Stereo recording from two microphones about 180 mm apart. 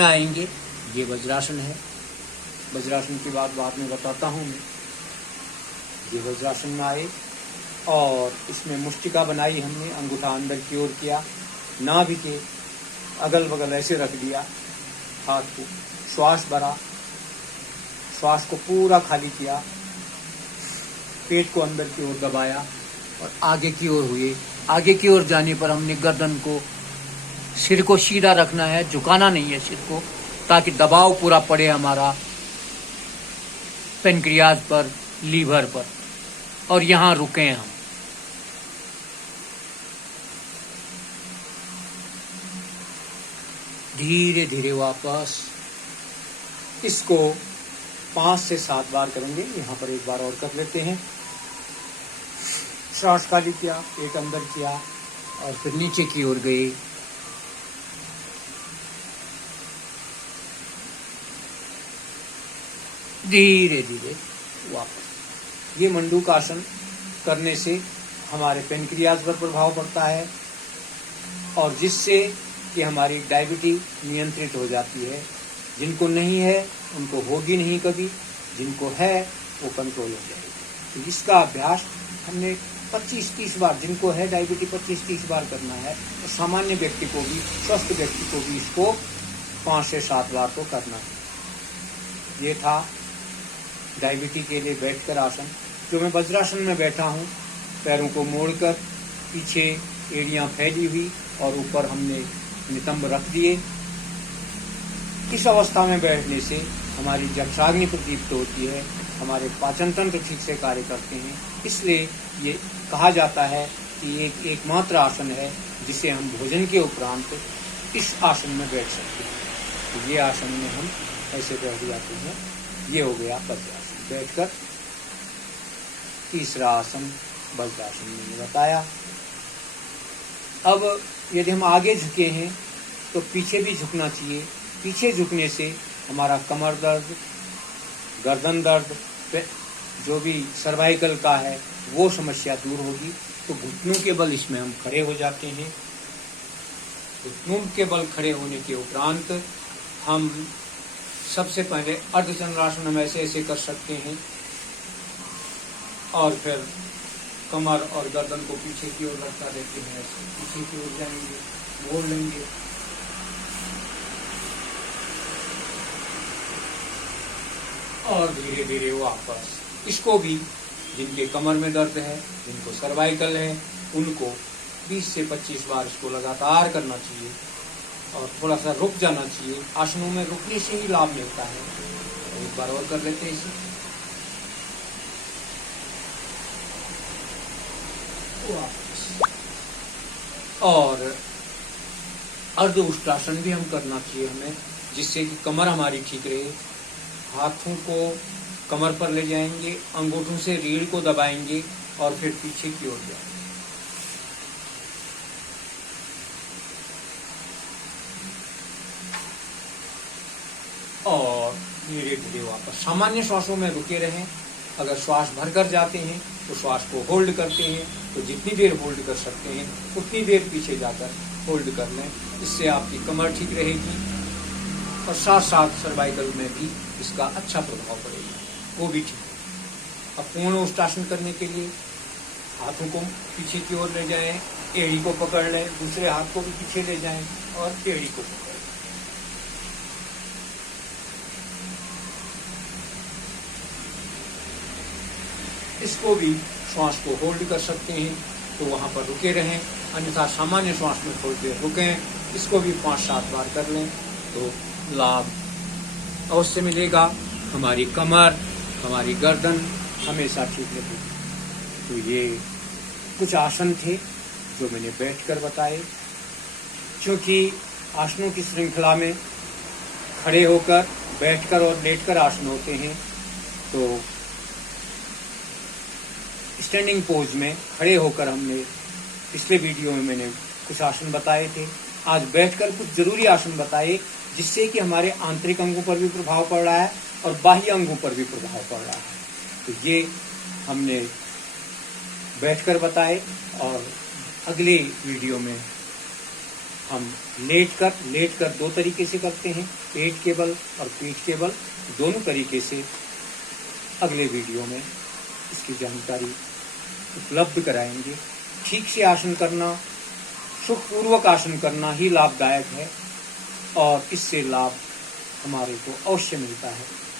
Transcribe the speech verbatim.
आएंगे। ये वज्रासन है। वज्रासन की बात बाद में बताता हूँ मैं। ये वज्रासन में आए और इसमें मुष्टिका बनाई हमने, अंगूठा अंदर की ओर किया, नाभि के अगल बगल ऐसे रख दिया हाथ को, श्वास भरा, श्वास को पूरा खाली किया, पेट को अंदर की ओर दबाया और आगे की ओर हुए। आगे की ओर जाने पर हमने गर्दन को, सिर को सीधा रखना है, झुकाना नहीं है सिर को, ताकि दबाव पूरा पड़े हमारा पेनक्रियाज पर, लीवर पर, और यहाँ रुके हम। धीरे धीरे वापस इसको पांच से सात बार करेंगे। यहाँ पर एक बार और कर लेते हैं। श्वास खाली किया, पेट अंदर किया और फिर नीचे की ओर गए। धीरे धीरे वापस। ये मंडूकासन करने से हमारे पेनक्रियाज पर प्रभाव पड़ता है और जिससे कि हमारी डायबिटीज नियंत्रित हो जाती है। जिनको नहीं है उनको होगी नहीं कभी, जिनको है वो कंट्रोल हो जाएगी। तो इसका अभ्यास हमने पच्चीस तीस बार, जिनको है डायबिटीज पच्चीस तीस बार करना है। तो सामान्य व्यक्ति को भी, स्वस्थ व्यक्ति को भी इसको पाँच से सात बार तो करना है। ये था डायबिटीज के लिए बैठकर आसन। जो मैं वज्रासन में बैठा हूँ, पैरों को मोड़कर, पीछे एड़ियाँ फैली हुई और ऊपर हमने नितंब रख दिए। इस अवस्था में बैठने से हमारी जठराग्नि प्रदीप्त होती है, हमारे पाचन तंत्र ठीक से कार्य करते हैं। इसलिए ये कहा जाता है कि एक एकमात्र आसन है जिसे हम भोजन के उपरांत इस आसन में बैठ सकते हैं। तो ये आसन में हम ऐसे बैठ जाते हैं। ये हो गया वज्रासन। बैठकर तीसरा आसन वज्रासन मैंने बताया। अब यदि हम आगे झुके हैं तो पीछे भी झुकना चाहिए। पीछे झुकने से हमारा कमर दर्द, गर्दन दर्द, जो भी सर्वाइकल का है वो समस्या दूर होगी। तो घुटनों के बल इसमें हम खड़े हो जाते हैं। घुटनों के बल खड़े होने के उपरांत हम सबसे पहले अर्धचंद्रासन हम ऐसे ऐसे कर सकते हैं और फिर कमर और गर्दन को पीछे की ओर लटका देते हैं। ऐसे पीछे की ओर जाएंगे, मोड़ लेंगे, और धीरे धीरे वापस। इसको भी जिनके कमर में दर्द है, जिनको सर्वाइकल है, उनको बीस से पच्चीस बार इसको लगातार करना चाहिए। और थोड़ा सा रुक जाना चाहिए। आसनों में रुकने से ही लाभ मिलता है। तो एक बार और कर लेते हैं इसे। और अर्ध उष्टासन भी हम करना चाहिए हमें, जिससे कि कमर हमारी ठीक रहे। हाथों को कमर पर ले जाएंगे, अंगूठों से रीढ़ को दबाएंगे और फिर पीछे की ओर जाएंगे। और धीरे धीरे वापस सामान्य श्वासों में रुके रहें। अगर श्वास भरकर जाते हैं तो श्वास को होल्ड करते हैं, तो जितनी देर होल्ड कर सकते हैं उतनी देर पीछे जाकर होल्ड कर लें। इससे आपकी कमर ठीक रहेगी और साथ साथ सर्वाइकल में भी इसका अच्छा प्रभाव पड़ेगा, वो भी ठीक है। अब पूर्ण उष्टासन करने के लिए हाथों को पीछे की ओर ले जाएं, एड़ी को पकड़ लें, दूसरे हाथ को भी पीछे ले जाएं और एड़ी को पकड़ लें। इसको भी श्वास को होल्ड कर सकते हैं तो वहां पर रुके रहें, अन्यथा सामान्य श्वास में थोड़ी देर रुकें। इसको भी पांच सात बार कर लें तो लाभ अवश्य मिलेगा। हमारी कमर, हमारी गर्दन हमेशा ठीक रहेगी। तो ये कुछ आसन थे जो मैंने बैठकर बताए, क्योंकि आसनों की श्रृंखला में खड़े होकर, बैठकर और लेटकर आसन होते हैं। तो स्टैंडिंग पोज में खड़े होकर हमने पिछले वीडियो में मैंने कुछ आसन बताए थे। आज बैठकर कुछ जरूरी आसन बताए, जिससे कि हमारे आंतरिक अंगों पर भी प्रभाव पड़ रहा है और बाह्य अंगों पर भी प्रभाव पड़ रहा है। तो ये हमने बैठकर बताए और अगले वीडियो में हम लेटकर लेटकर दो तरीके से करते हैं, पेट के बल और पीठ के बल, दोनों तरीके से अगले वीडियो में इसकी जानकारी उपलब्ध कराएंगे। ठीक से आसन करना, सुखपूर्वक आसन करना ही लाभदायक है और इससे लाभ हमारे को अवश्य मिलता है।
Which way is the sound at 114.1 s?
15° right (ahead or behind).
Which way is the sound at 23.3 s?
20° right (ahead or behind).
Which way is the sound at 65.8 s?
15° right (ahead or behind).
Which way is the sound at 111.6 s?
15° right (ahead or behind).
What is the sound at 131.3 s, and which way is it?
Speech, 15° right (ahead or behind).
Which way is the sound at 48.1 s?
15° right (ahead or behind).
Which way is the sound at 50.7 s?
15° right (ahead or behind).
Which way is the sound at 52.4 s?
15° right (ahead or behind).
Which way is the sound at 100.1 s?
15° right (ahead or behind).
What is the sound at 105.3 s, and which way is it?
Speech, 15° right (ahead or behind).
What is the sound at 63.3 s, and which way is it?
Speech, 10° right (ahead or behind).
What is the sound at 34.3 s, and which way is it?
Speech, 10° right (ahead or behind).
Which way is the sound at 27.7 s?
10° right (ahead or behind).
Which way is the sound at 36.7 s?
10° right (ahead or behind).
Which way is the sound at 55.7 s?
20° right (ahead or behind).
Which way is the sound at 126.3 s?
15° right (ahead or behind).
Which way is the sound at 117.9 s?
15° right (ahead or behind).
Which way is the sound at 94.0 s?
15° right (ahead or behind).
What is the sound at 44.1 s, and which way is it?
Speech, 15° right (ahead or behind).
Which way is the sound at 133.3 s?
15° right (ahead or behind).